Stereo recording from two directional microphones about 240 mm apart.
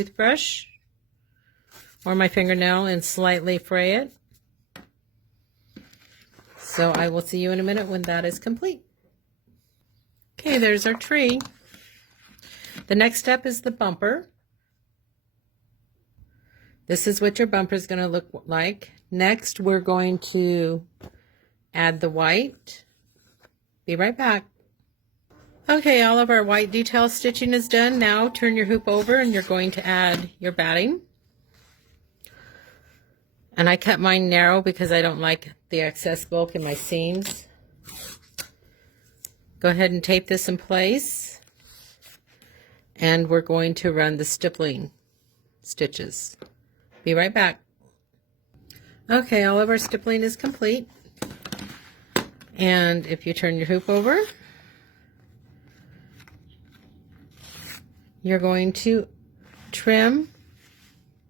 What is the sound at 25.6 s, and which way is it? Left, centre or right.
A woman's voice, right.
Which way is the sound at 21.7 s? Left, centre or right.
Right.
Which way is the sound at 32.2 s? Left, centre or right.
Right.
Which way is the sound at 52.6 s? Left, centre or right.
Right.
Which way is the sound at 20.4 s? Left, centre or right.
Right.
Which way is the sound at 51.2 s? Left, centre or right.
Centre.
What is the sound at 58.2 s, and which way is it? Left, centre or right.
Speech, right.